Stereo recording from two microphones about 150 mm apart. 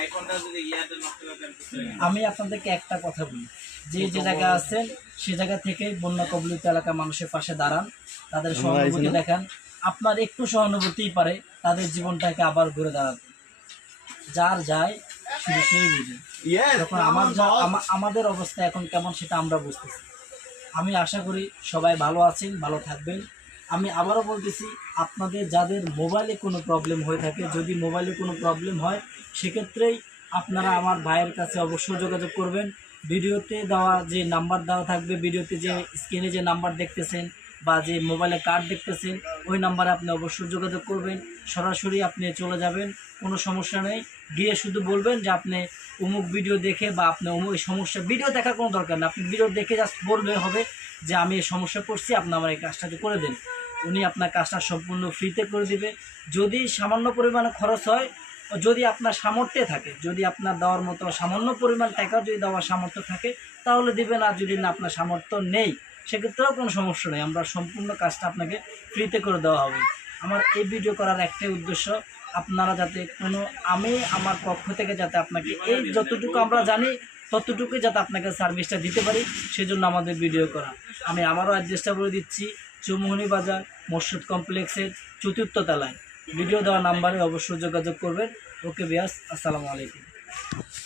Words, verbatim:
আমি আপনাদেরকে একটা কথা বলি, যে যে জায়গা আছেন সে জায়গা থেকে বন্যা কবলিত এলাকা মানুষের পাশে দাঁড়ান, তাদের সহানুভূতি দেখান। আপনার একটু সহানুভূতিই পারে তাদের জীবনটাকে আবার ঘুরে দাঁড়াতে। যার যায় শুধু সেই বুঝে। যখন আমার আমাদের অবস্থা এখন কেমন সেটা আমরা বুঝতেছি। আমি আশা করি সবাই ভালো আছেন, ভালো থাকবেন। আমি আবারও বলতেছি, আপনাদের যাদের মোবাইলে কোনো প্রবলেম হয়ে থাকে, যদি মোবাইলে কোনো প্রবলেম হয় সেক্ষেত্রেই আপনারা আমার ভাইয়ের কাছে অবশ্যই যোগাযোগ করবেন। ভিডিওতে দেওয়া যে নাম্বার দেওয়া থাকবে, ভিডিওতে যে স্ক্রিনে যে নাম্বার দেখতেছেন বা যে মোবাইলে কার্ড দেখতেছেন, ওই নাম্বারে আপনি অবশ্যই যোগাযোগ করবেন। সরাসরি আপনি চলে যাবেন, কোনো সমস্যা নেই। গিয়ে শুধু বলবেন যে আপনি অমুক ভিডিও দেখে বা আপনি অমুক সমস্যা, ভিডিও দেখার কোনো দরকার না, আপনি ভিডিও দেখে জাস্ট বললে হবে যে আমি এই সমস্যা করছি, আপনি আমার এই কাজটা করে দেন। উনি আপনার কাজটা সম্পূর্ণ ফ্রিতে করে দিবে। যদি সামান্য পরিমাণে খরচ হয়, যদি আপনার সামর্থ্যে থাকে, যদি আপনার দেওয়ার মতো সামান্য পরিমাণ টাকা যদি দেওয়ার সামর্থ্য থাকে তাহলে দেবেন, আর যদি না আপনার সামর্থ্য নেই সেক্ষেত্রেও কোনো সমস্যা নেই, আমরা সম্পূর্ণ কাজটা আপনাকে ফ্রিতে করে দেওয়া হবে। আমার এই ভিডিও করার একটাই উদ্দেশ্য, আপনারা যাতে কোনো, আমি আমার পক্ষ থেকে যাতে আপনাকে এই যতটুকু আমরা জানি ততটুকুই যাতে আপনাকে সার্ভিসটা দিতে পারি, সেজন্য আমাদের ভিডিও করা। আমি আবারও অ্যাড্রেসটা বলে দিচ্ছি, চৌমুহনী বাজার মসজিদ কমপ্লেক্সের চতুর্থ তলায়। ভিডিও দেওয়া নাম্বারে অবশ্যই যোগাযোগ করবেন। ওকে বিয়াস, আসসালামু আলাইকুম।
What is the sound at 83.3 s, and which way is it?
Speech, 20° left (ahead or behind).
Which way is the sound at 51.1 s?
20° left (ahead or behind).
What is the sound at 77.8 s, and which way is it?
Speech, 20° left (ahead or behind).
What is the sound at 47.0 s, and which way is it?
Speech, 15° left (ahead or behind).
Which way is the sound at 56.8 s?
20° left (ahead or behind).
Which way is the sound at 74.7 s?
20° left (ahead or behind).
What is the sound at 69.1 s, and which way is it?
Speech, 20° left (ahead or behind).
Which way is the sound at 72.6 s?
20° left (ahead or behind).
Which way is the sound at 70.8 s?
20° left (ahead or behind).